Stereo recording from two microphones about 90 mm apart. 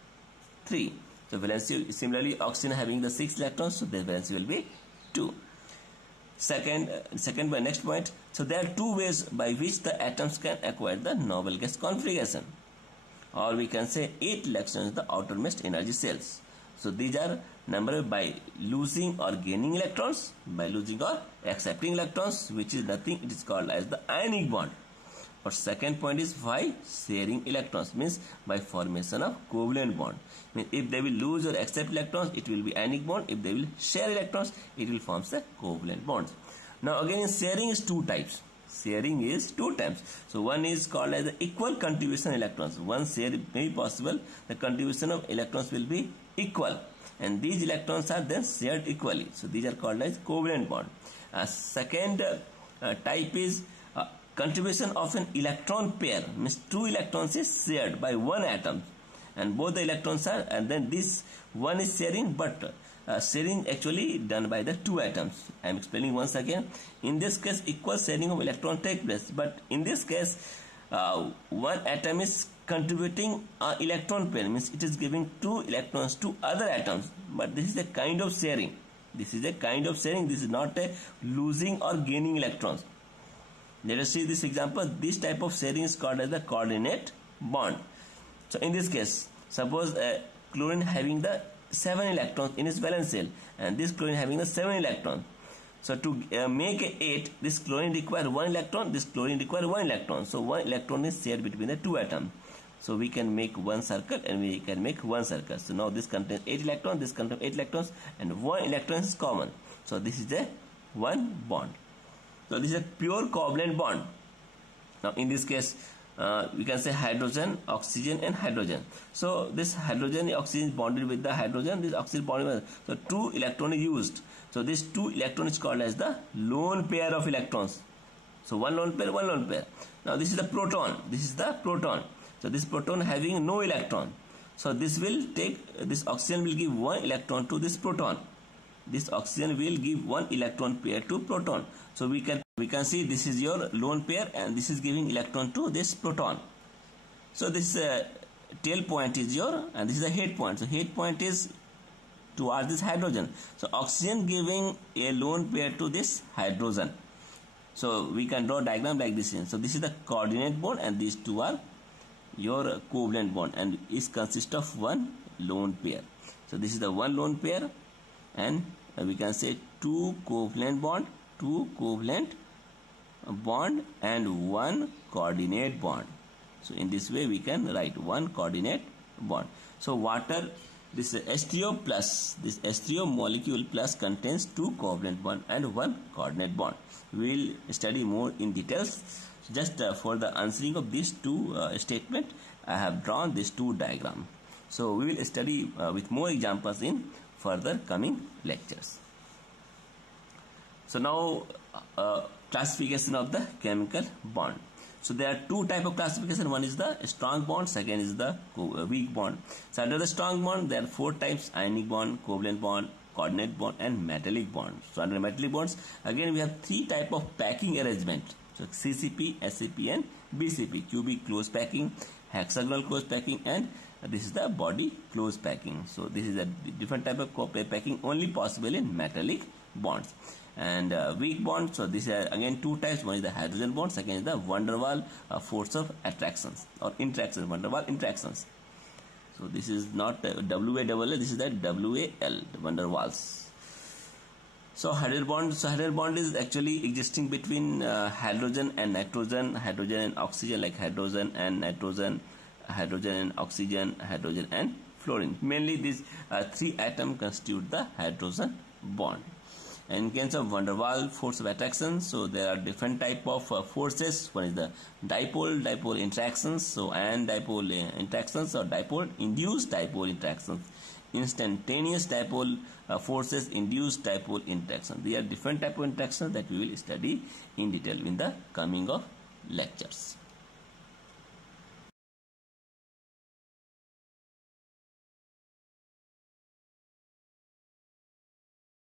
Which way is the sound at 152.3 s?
40° left (ahead or behind).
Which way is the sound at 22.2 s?
25° left (ahead or behind).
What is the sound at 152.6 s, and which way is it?
Speech, 30° left (ahead or behind).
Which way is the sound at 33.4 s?
35° left (ahead or behind).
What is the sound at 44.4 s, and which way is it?
A man's voice, 25° left (ahead or behind).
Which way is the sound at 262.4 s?
35° left (ahead or behind).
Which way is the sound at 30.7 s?
20° left (ahead or behind).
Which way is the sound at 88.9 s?
25° left (ahead or behind).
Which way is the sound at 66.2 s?
15° left (ahead or behind).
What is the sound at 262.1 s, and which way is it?
Speech, 45° left (ahead or behind).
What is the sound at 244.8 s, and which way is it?
Speech, 40° left (ahead or behind).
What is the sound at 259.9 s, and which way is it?
Speech, 35° left (ahead or behind).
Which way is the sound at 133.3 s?
20° left (ahead or behind).